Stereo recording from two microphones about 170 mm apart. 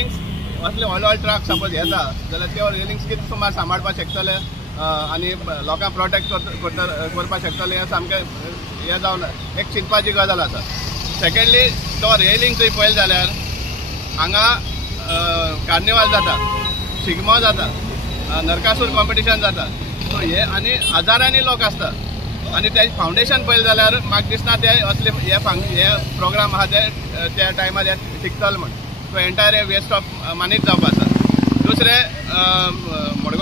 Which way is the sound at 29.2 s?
20° right (ahead or behind).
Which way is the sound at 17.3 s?
20° right (ahead or behind).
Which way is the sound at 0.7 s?
25° right (ahead or behind).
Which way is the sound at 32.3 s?
15° right (ahead or behind).